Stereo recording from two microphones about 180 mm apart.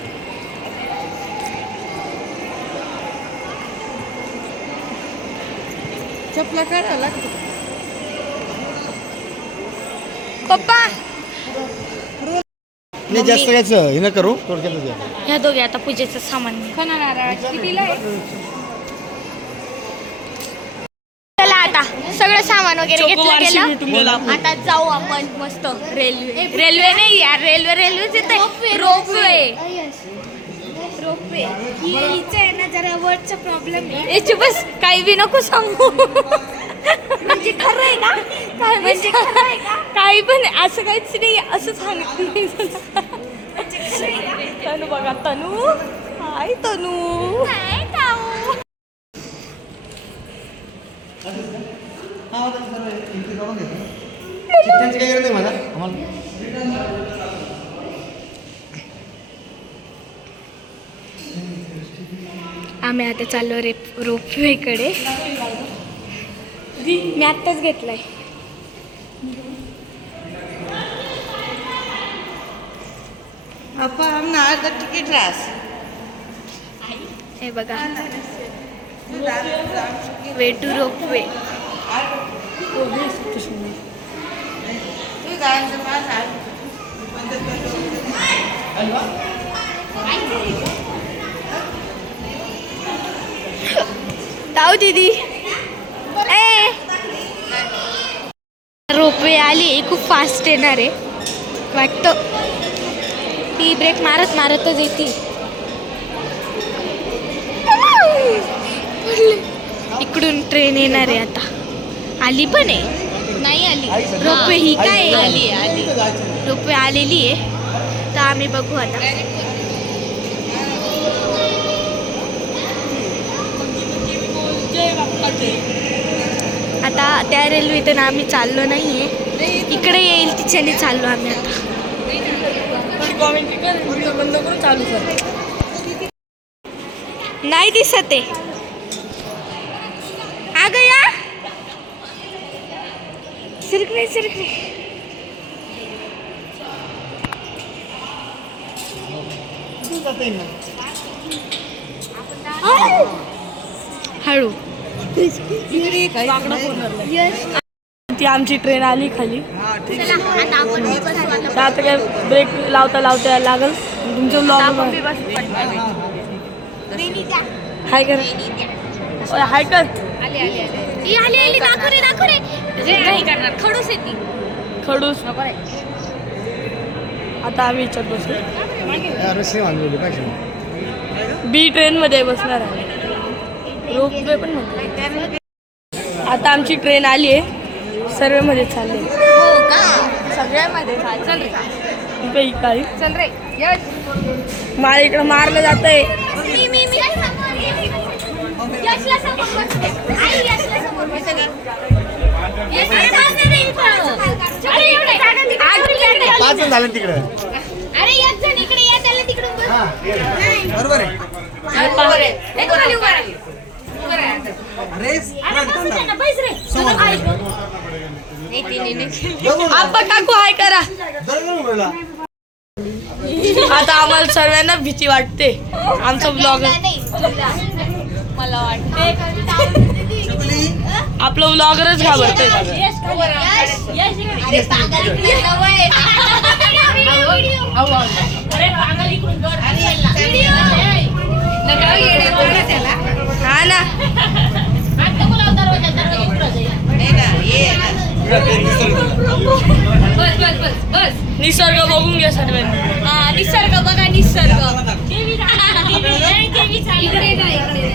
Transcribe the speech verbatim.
चपला काढावं लागतं. पप्पा नाही जास्त घ्यायचं हे न करू थोडक्यात. ह्या दोघे आता पूजेचं सामान खणा नारळाची कितीला आहे. चला आता सगळं सामान वगैरे घेतलं गेलं. आता जाऊ आपण मस्त रेल्वे रेल्वे नाही यार रेल्वे रेल्वेच येते रोपवे रोपवे हिचं आहे ना जरा वर्डचा प्रॉब्लेम आहे. याची बस काही बी नको सांगू. म्हणजे खरं आहे का काय म्हणजे खरं आहे का काही पण असं काहीच नाही असं सांगितलं. तनू बघा तनू हाय तनू हाय ताऊ. आम्ही आता चाललो रे रोपवेकडे. मी आत्ताच घेतलाय. तिकीट रास हे बघा वे टू रोपवे. ताऊ दीदी ए रोपवे आली खूप फास्ट येणार आहे वाटतं. ती ब्रेक मारत मारतच येते. इकडून ट्रेन येणार आहे आता. आली पण आहे नाही आली रोपवे ही काय आली आली रोपवे आलेली आहे. तर आम्ही बघू आता. आता त्या रेल्वेतून आम्ही चाललो नाही आहे. इकडे येईल तिच्याने चाललो आम्ही आता. बंद करून चालू कर नाही दिसत आहे. आ गया सिरकणे सिरकणे. हळू ती आमची ट्रेन आली खाली. आता काय ब्रेक लावता लावता लागल तुमचं ब्लॉग. हाय कर हाय कर खडूस येते खडूस. आता आम्ही विचार बसू बी ट्रेन मध्ये बसणार आहे. रोपवे पण म्हणतो. आता आमची ट्रेन आली आहे. सर्वेमध्ये चालले हो का सगळ्यामध्ये चल रे काही चल रे मला इकडं मारलं जात आहे. काकू हाय करा. आता आम्हाला सर्वांना भीती वाटते. आमचा ब्लॉग मला वाटते आपलं ब्लॉगरच घाबरते. हा ना निसर्ग बघून घ्या सर्वांनी. निसर्ग बघा निसर्ग.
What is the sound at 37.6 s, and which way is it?
A woman's voice, 20° right (ahead or behind).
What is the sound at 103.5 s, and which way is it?
A woman's voice, 15° left (ahead or behind).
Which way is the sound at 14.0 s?
25° left (ahead or behind).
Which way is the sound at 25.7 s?
15° left (ahead or behind).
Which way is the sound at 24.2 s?
5° right (ahead or behind).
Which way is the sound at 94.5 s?
15° left (ahead or behind).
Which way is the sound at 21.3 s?
10° left (ahead or behind).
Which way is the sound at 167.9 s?
15° right (ahead or behind).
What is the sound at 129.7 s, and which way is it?
A woman's voice, 10° left (ahead or behind).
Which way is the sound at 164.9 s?
10° left (ahead or behind).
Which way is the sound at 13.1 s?
75° left (ahead or behind).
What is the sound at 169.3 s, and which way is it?
Speech, centre (ahead or behind).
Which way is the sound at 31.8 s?
20° right (ahead or behind).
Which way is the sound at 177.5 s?
Centre (ahead or behind).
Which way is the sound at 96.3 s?
10° left (ahead or behind).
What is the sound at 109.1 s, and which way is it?
Speech, 25° left (ahead or behind).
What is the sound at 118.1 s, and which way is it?
Speech, 5° left (ahead or behind).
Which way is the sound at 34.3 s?
Centre (ahead or behind).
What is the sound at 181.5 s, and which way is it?
Speech, 5° left (ahead or behind).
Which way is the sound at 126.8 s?
15° left (ahead or behind).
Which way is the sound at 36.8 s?
5° right (ahead or behind).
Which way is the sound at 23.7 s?
40° left (ahead or behind).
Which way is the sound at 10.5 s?
15° left (ahead or behind).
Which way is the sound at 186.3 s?
5° right (ahead or behind).